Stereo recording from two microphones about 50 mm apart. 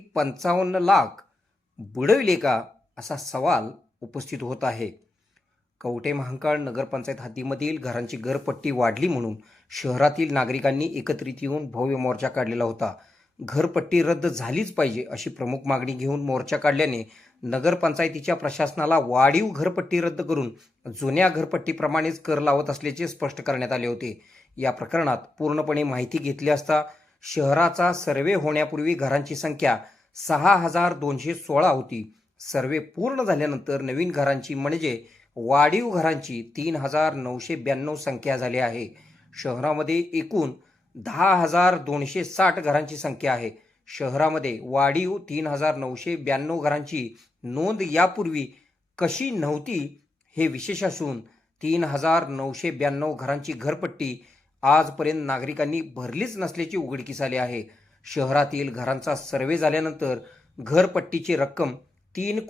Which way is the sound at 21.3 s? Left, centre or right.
Centre.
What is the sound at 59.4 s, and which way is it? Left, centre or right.
Speech, left.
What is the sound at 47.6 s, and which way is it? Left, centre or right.
Speech, centre.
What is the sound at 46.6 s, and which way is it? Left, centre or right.
Speech, centre.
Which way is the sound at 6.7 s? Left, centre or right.
Centre.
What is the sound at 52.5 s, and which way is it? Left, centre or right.
Speech, centre.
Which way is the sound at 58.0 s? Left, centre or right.
Centre.